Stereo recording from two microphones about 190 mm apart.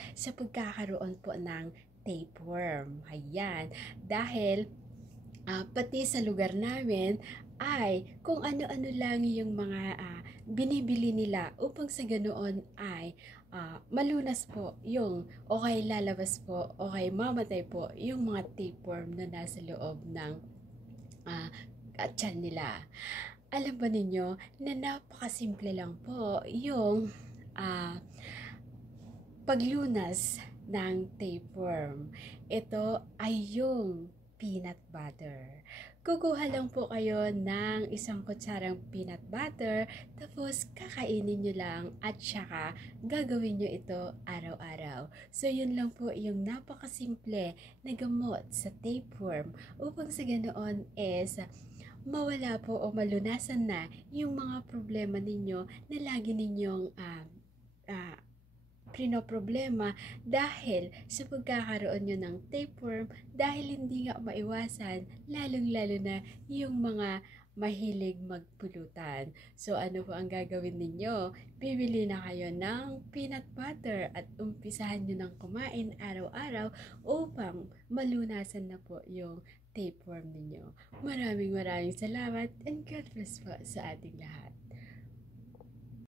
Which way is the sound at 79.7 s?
10° right (ahead or behind).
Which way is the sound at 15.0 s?
45° right (ahead or behind).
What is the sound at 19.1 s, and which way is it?
A woman's voice, 10° right (ahead or behind).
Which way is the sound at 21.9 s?
10° right (ahead or behind).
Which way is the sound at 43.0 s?
10° right (ahead or behind).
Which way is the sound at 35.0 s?
10° right (ahead or behind).